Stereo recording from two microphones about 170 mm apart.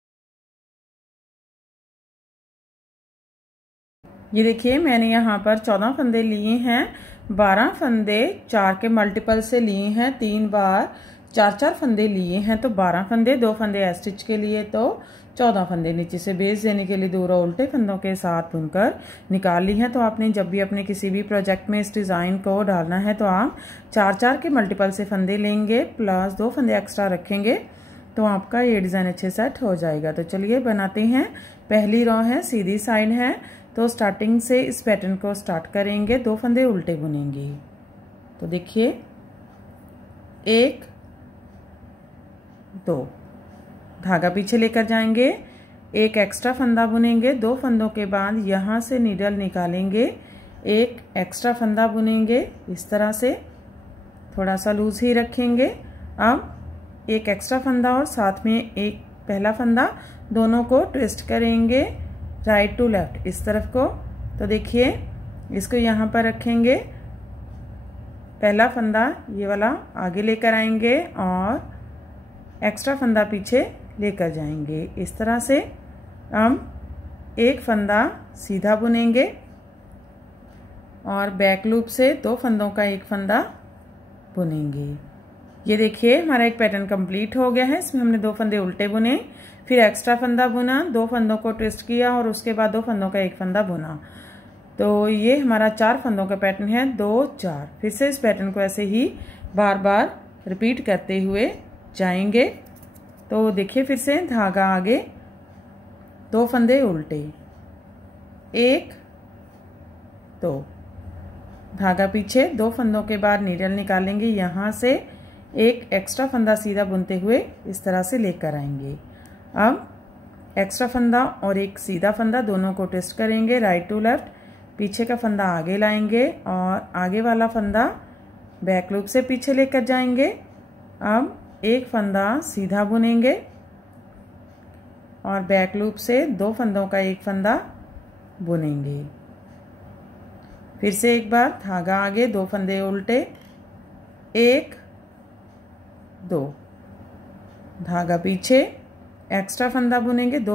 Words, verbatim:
ये देखिए मैंने यहाँ पर चौदह फंदे लिए हैं, बारह फंदे चार के मल्टीपल से लिए हैं, तीन बार चार चार फंदे लिए हैं तो बारह फंदे, दो फंदे स्टिच के लिए तो चौदह फंदे नीचे से बेस देने के लिए दो रो उल्टे फंदों के साथ बुनकर निकाल ली है। तो आपने जब भी अपने किसी भी प्रोजेक्ट में इस डिज़ाइन को डालना है तो आप चार चार के मल्टीपल से फंदे लेंगे प्लस दो फंदे एक्स्ट्रा रखेंगे तो आपका ये डिज़ाइन अच्छे सेट हो जाएगा। तो चलिए बनाते हैं। पहली रो है, सीधी साइड है, तो स्टार्टिंग से इस पैटर्न को स्टार्ट करेंगे, दो फंदे उल्टे बुनेंगे। तो देखिए एक दो, धागा पीछे लेकर जाएंगे, एक एक्स्ट्रा फंदा बुनेंगे, दो फंदों के बाद यहाँ से नीडल निकालेंगे, एक एक्स्ट्रा फंदा बुनेंगे, इस तरह से थोड़ा सा लूज ही रखेंगे। अब एक एक्स्ट्रा फंदा और साथ में एक पहला फंदा, दोनों को ट्विस्ट करेंगे राइट टू लेफ्ट इस तरफ को। तो देखिए इसको यहाँ पर रखेंगे, पहला फंदा ये वाला आगे लेकर आएंगे और एक्स्ट्रा फंदा पीछे लेकर जाएंगे इस तरह से। हम एक फंदा सीधा बुनेंगे और बैक लूप से दो फंदों का एक फंदा बुनेंगे। ये देखिए हमारा एक पैटर्न कंप्लीट हो गया है। इसमें हमने दो फंदे उल्टे बुने, फिर एक्स्ट्रा फंदा बुना, दो फंदों को ट्विस्ट किया और उसके बाद दो फंदों का एक फंदा बुना। तो ये हमारा चार फंदों का पैटर्न है, दो चार। फिर से इस पैटर्न को ऐसे ही बार बार रिपीट करते हुए जाएंगे। तो देखिए फिर से धागा आगे, दो फंदे उल्टे, एक दो, धागा पीछे, दो फंदों के बाद नीडल निकालेंगे, यहाँ से एक एक्स्ट्रा फंदा सीधा बुनते हुए इस तरह से लेकर आएंगे। अब एक्स्ट्रा फंदा और एक सीधा फंदा दोनों को ट्विस्ट करेंगे राइट टू लेफ्ट, पीछे का फंदा आगे लाएंगे और आगे वाला फंदा बैक लूप से पीछे लेकर जाएंगे। अब एक फंदा सीधा बुनेंगे और बैक लूप से दो फंदों का एक फंदा बुनेंगे। फिर से एक बार धागा आगे, दो फंदे उल्टे, एक दो, धागा पीछे, एक्स्ट्रा फंदा बुनेंगे, दो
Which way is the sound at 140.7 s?
20° left (ahead or behind).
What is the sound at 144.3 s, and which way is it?
A woman's voice, 20° left (ahead or behind).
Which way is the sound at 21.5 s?
15° left (ahead or behind).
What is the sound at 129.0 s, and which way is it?
A woman's voice, 15° left (ahead or behind).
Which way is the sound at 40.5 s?
25° left (ahead or behind).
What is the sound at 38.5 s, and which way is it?
Speech, 25° left (ahead or behind).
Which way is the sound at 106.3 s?
20° left (ahead or behind).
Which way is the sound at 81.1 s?
20° left (ahead or behind).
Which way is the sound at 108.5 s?
20° left (ahead or behind).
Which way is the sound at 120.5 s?
15° left (ahead or behind).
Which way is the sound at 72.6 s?
15° left (ahead or behind).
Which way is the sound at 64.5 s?
15° left (ahead or behind).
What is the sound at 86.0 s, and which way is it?
A woman's voice, 15° left (ahead or behind).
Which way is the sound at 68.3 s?
15° left (ahead or behind).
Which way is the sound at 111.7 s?
20° left (ahead or behind).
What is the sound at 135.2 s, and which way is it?
A woman's voice, 20° left (ahead or behind).